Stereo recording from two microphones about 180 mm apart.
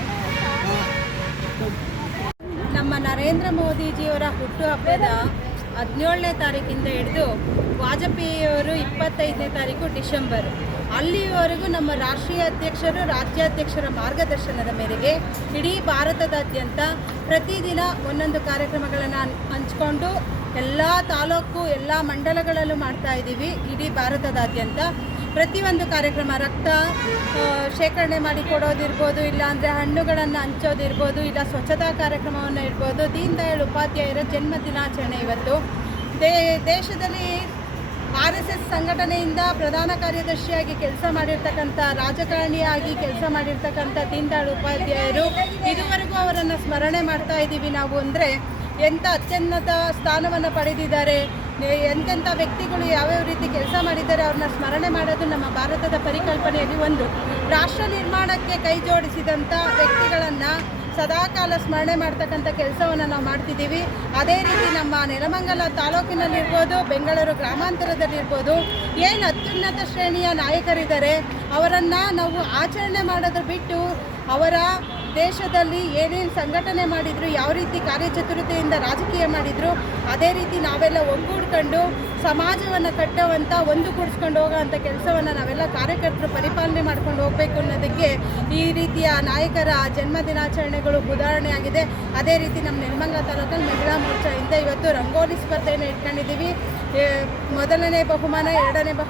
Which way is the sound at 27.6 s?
Centre (ahead or behind).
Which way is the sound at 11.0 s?
Centre (ahead or behind).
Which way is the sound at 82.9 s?
Centre (ahead or behind).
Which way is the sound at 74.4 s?
Centre (ahead or behind).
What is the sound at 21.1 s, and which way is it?
Speech, 25° left (ahead or behind).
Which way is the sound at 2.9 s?
5° left (ahead or behind).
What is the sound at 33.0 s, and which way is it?
Speech, centre (ahead or behind).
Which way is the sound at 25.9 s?
5° left (ahead or behind).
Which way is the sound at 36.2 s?
Centre (ahead or behind).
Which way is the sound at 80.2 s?
Centre (ahead or behind).